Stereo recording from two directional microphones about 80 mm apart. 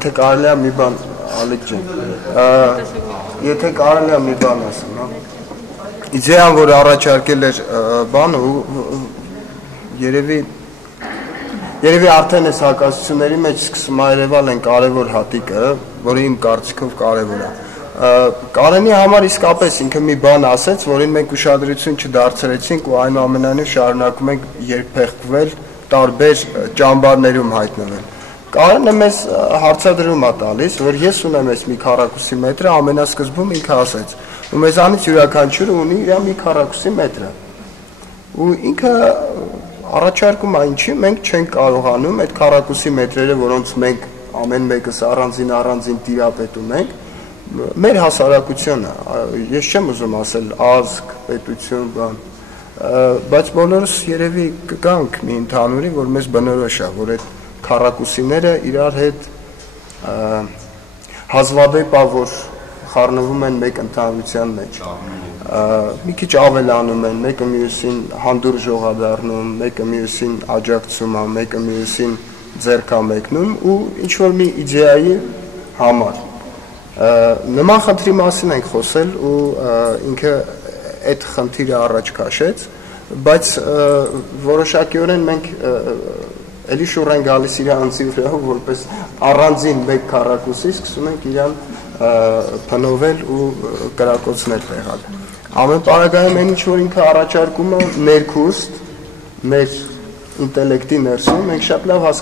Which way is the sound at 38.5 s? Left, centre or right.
Left.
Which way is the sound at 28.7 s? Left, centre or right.
Left.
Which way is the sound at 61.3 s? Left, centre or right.
Left.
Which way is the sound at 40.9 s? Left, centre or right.
Left.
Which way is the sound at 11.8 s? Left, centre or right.
Left.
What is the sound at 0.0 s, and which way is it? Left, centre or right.
A man's voice, left.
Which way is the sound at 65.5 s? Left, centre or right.
Left.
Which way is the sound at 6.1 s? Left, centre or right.
Left.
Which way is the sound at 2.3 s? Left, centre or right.
Left.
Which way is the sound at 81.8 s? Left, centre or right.
Left.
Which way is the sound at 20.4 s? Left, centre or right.
Left.